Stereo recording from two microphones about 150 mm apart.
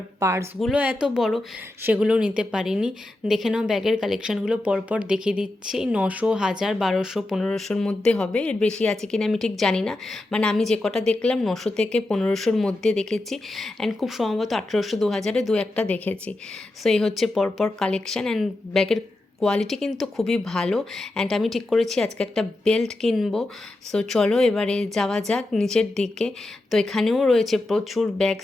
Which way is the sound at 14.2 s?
Centre (ahead or behind).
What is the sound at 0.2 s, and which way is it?
A woman's voice, 20° right (ahead or behind).